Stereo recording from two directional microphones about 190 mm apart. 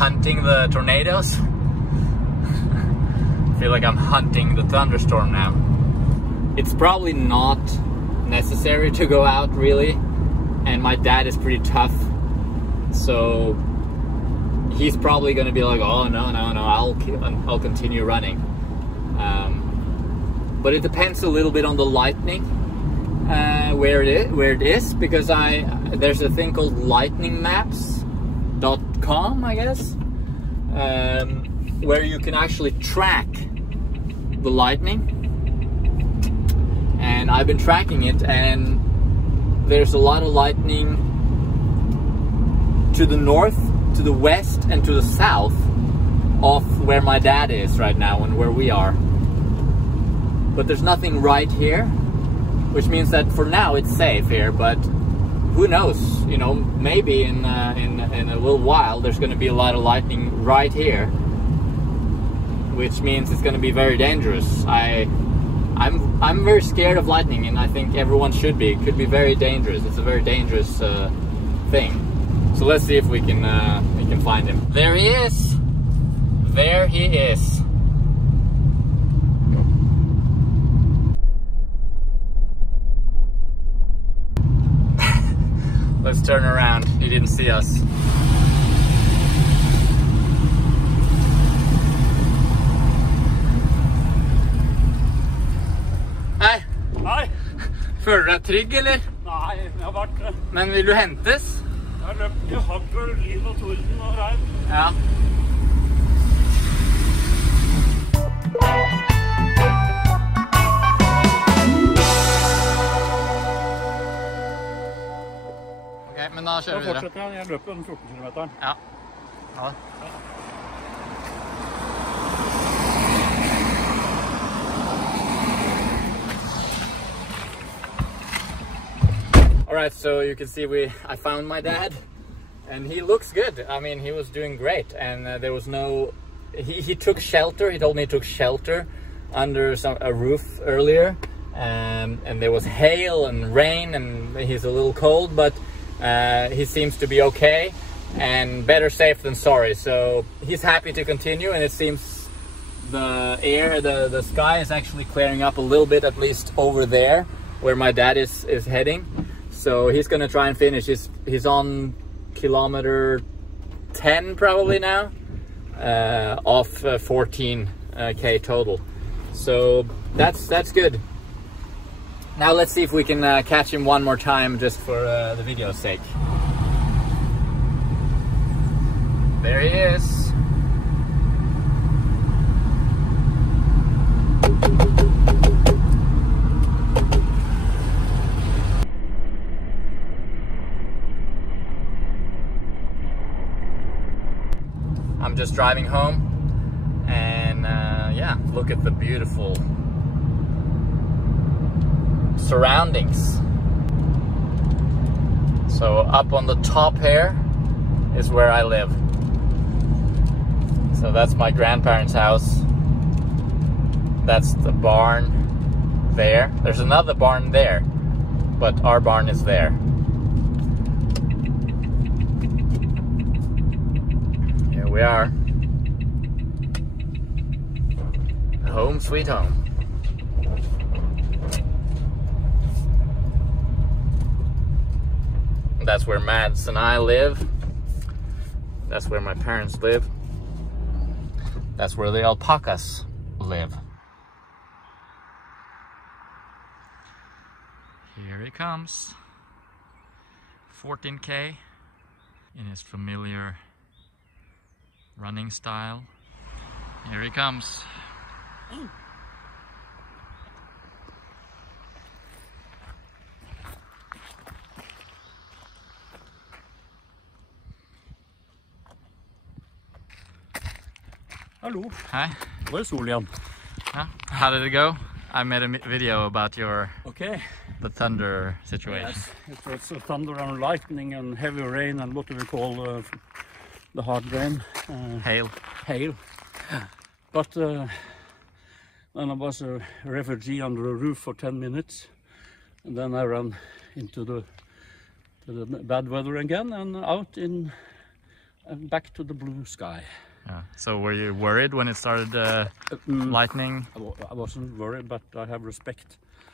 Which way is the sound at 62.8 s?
10° left (ahead or behind).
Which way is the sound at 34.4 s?
10° left (ahead or behind).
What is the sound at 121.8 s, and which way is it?
Vehicle, 30° right (ahead or behind).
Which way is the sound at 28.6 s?
10° left (ahead or behind).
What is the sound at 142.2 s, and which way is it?
Speech, 10° left (ahead or behind).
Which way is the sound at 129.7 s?
10° left (ahead or behind).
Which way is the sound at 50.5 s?
15° left (ahead or behind).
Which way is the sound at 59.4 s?
10° left (ahead or behind).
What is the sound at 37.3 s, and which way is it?
Speech, 15° left (ahead or behind).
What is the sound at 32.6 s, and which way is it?
Speech, 15° left (ahead or behind).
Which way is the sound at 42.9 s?
10° left (ahead or behind).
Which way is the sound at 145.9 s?
10° left (ahead or behind).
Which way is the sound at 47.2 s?
10° left (ahead or behind).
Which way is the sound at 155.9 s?
15° right (ahead or behind).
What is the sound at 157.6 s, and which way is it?
Speech, 5° left (ahead or behind).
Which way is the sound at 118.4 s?
10° right (ahead or behind).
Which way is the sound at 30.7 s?
15° left (ahead or behind).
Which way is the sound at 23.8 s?
15° left (ahead or behind).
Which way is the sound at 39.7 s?
15° left (ahead or behind).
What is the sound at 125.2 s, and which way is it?
Vehicle, 50° right (ahead or behind).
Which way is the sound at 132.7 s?
15° left (ahead or behind).